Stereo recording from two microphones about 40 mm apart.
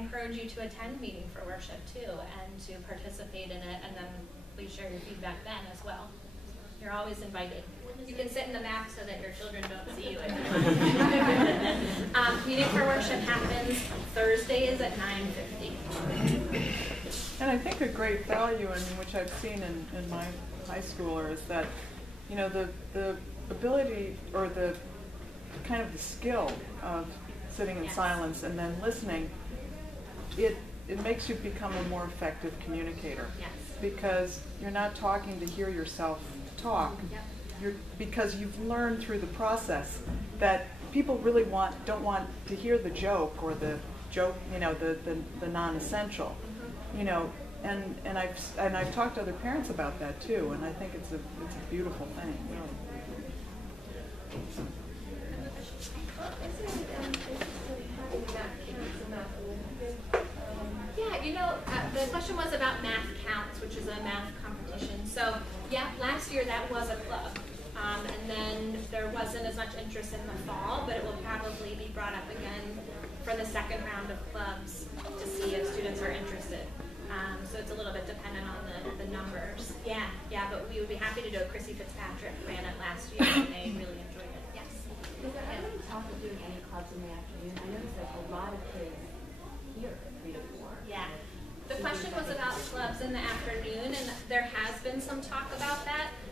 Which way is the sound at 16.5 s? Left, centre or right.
Centre.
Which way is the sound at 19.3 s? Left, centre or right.
Right.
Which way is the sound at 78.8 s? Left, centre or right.
Centre.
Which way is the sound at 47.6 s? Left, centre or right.
Right.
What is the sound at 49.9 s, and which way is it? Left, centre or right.
A woman's voice, centre.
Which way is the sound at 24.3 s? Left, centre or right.
Right.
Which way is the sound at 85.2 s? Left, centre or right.
Centre.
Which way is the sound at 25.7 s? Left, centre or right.
Right.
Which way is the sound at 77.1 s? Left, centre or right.
Centre.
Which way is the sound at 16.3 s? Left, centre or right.
Centre.